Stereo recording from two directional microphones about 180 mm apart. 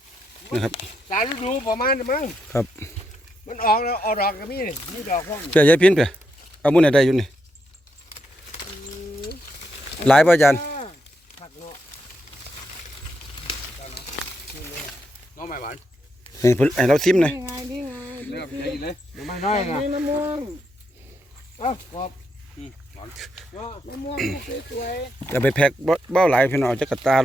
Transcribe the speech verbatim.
นะครับสารฤดูประมาณนี้มั้งครับมันออกแล้วออกดอกก็มีนี่มีดอกพวกนี้เปี่ยยายพินเปี่ยเอาบุญไหนได้อยู่นี่หลายป่ะอาจารย์น้องใหม่หวานนี่เพิ่นไอเราซิมเลยนี่ไงนี่ไงนี่กับใจเลยไม่น้อยนะน้ำม่วงเอ้ากรอบหวานน้ำม่วงสวยๆจะไปแพ็คเบ้าหลายพี่น้องจะกระตา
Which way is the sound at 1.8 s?
55° left (ahead or behind).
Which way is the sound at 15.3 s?
45° left (ahead or behind).